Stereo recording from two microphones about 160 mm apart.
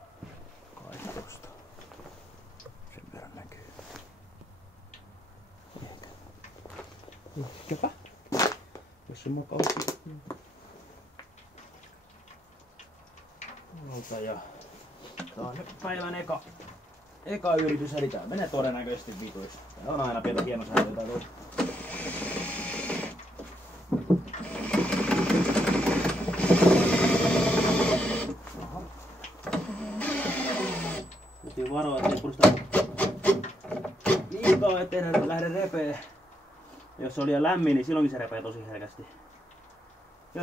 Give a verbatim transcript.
Kaikusta. Sen verran näkyy. Ehkä. Ehkäpä. Jos se makausi. Multa ja... Tää on nyt päivän eka... Eka yritys, eli tää menee todennäköisesti vituissa. Tää on aina pientä hienosäätöä toi. Täytyy varoa, ettei purista liikaa, ettei näitä lähde repee. Jos se oli jo lämmin, niin silloinkin se repee tosi herkästi.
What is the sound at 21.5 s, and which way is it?
Power windows, 10° left (ahead or behind).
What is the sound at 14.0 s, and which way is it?
Speech, 60° left (ahead or behind).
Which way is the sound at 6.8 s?
5° left (ahead or behind).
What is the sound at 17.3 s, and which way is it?
Speech, 10° left (ahead or behind).